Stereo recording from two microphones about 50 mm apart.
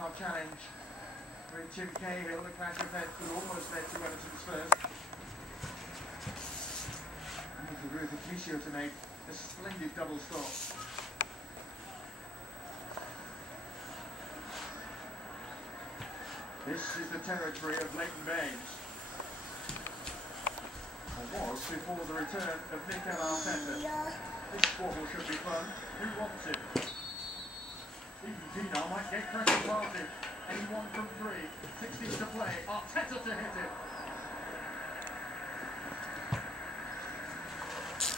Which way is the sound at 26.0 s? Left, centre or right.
Left.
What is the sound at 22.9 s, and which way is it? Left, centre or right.
Speech, centre.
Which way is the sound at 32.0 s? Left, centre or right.
Centre.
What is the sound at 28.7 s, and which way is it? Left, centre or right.
Speech, centre.